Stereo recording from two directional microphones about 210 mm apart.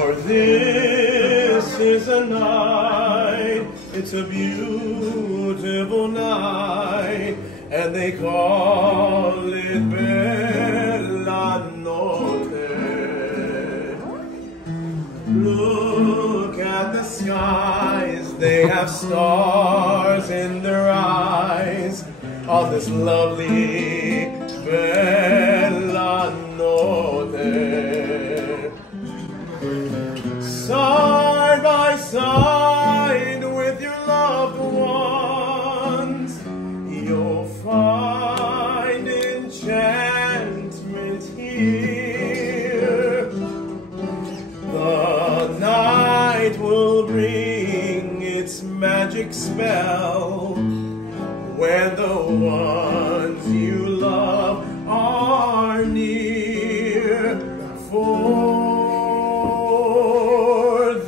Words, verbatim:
For this is a night, it's a beautiful night, and they call it Bella Notte. Look at the skies, they have stars in their eyes on this lovely Bella Notte. Side by side with your loved ones, you'll find enchantment here. The night will bring its magic spell when the ones you love are near. For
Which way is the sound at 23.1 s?
Centre (ahead or behind).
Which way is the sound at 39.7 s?
50° left (ahead or behind).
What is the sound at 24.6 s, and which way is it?
Music, 50° left (ahead or behind).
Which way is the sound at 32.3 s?
Centre (ahead or behind).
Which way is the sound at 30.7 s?
5° left (ahead or behind).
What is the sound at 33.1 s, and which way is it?
Music, 50° left (ahead or behind).